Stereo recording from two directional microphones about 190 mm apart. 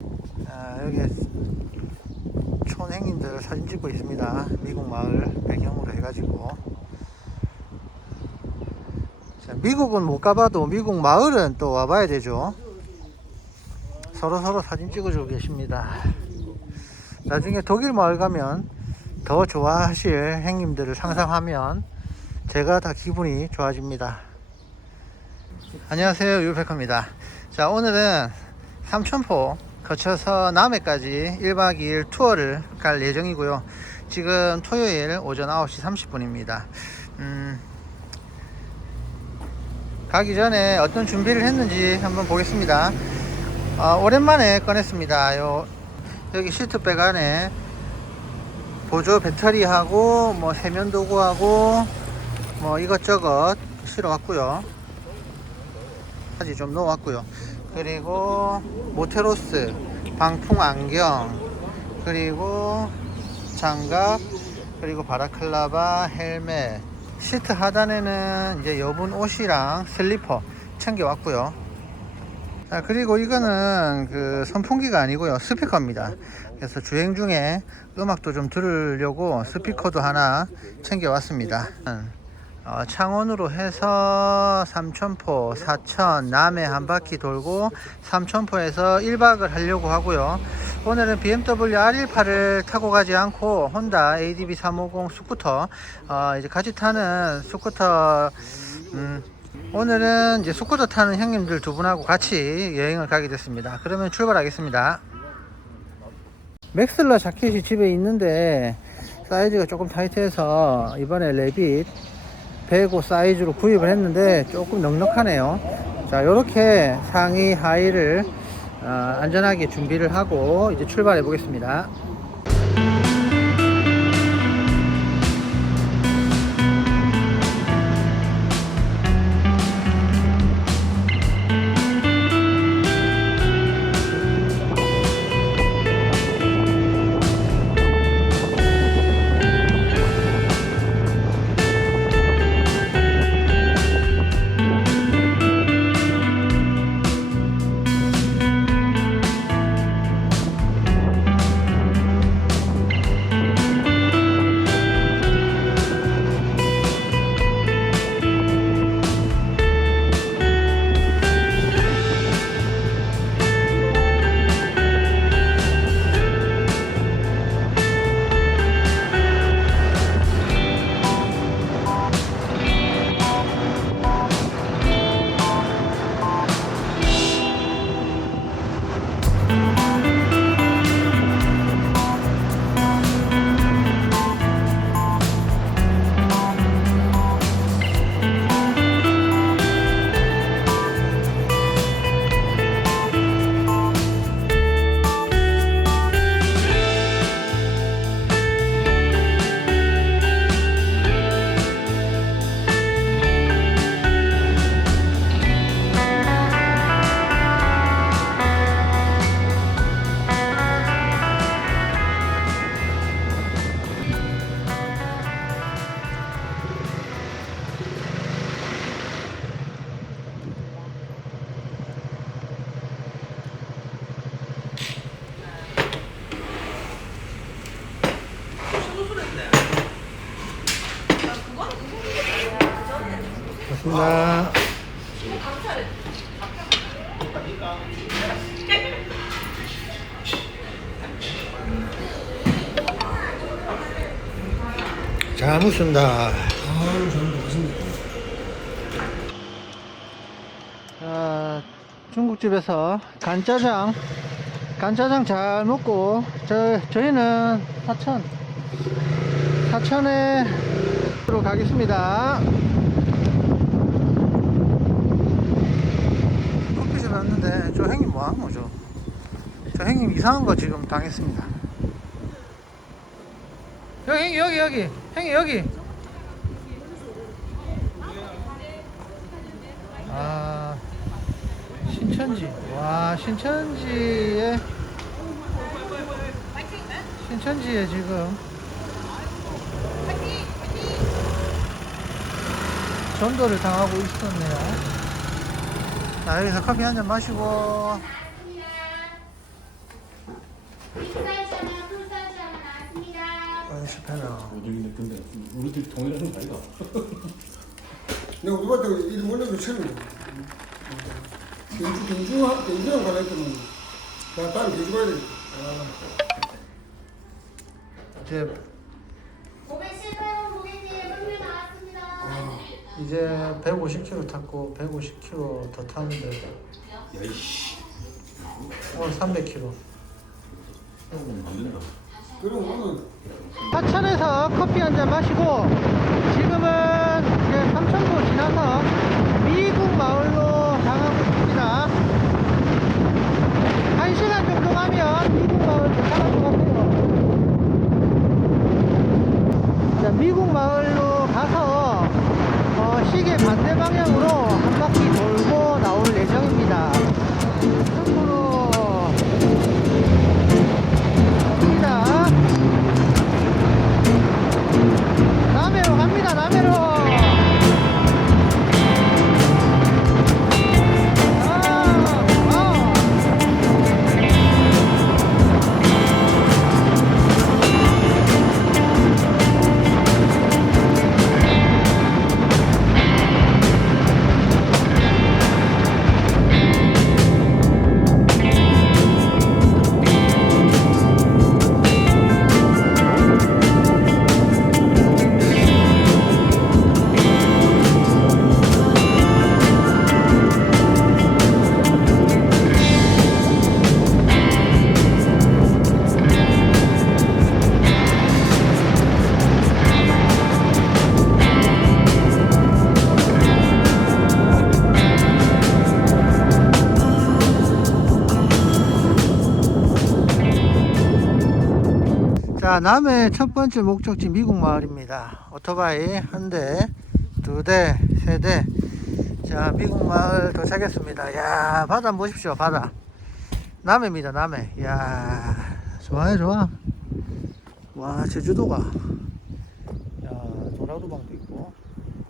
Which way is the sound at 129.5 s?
Centre (ahead or behind).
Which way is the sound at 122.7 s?
Centre (ahead or behind).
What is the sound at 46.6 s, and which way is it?
Speech, 10° right (ahead or behind).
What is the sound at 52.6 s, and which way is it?
Speech, 10° right (ahead or behind).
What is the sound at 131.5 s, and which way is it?
Music, centre (ahead or behind).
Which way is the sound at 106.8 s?
10° left (ahead or behind).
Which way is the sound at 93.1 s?
10° right (ahead or behind).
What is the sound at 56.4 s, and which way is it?
Speech, 15° right (ahead or behind).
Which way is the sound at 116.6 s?
10° left (ahead or behind).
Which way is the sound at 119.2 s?
5° left (ahead or behind).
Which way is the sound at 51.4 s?
Centre (ahead or behind).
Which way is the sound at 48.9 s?
10° right (ahead or behind).